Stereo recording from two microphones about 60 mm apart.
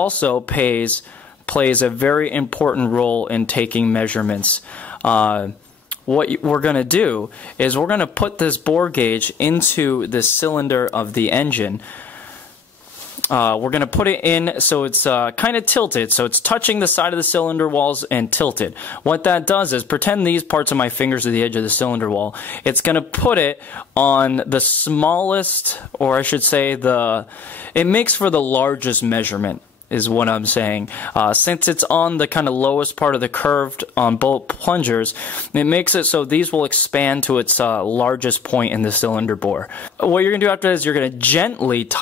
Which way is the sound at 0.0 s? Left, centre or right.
Left.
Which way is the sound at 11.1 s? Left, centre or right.
Left.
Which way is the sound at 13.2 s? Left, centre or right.
Left.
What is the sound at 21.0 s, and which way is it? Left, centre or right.
Speech, left.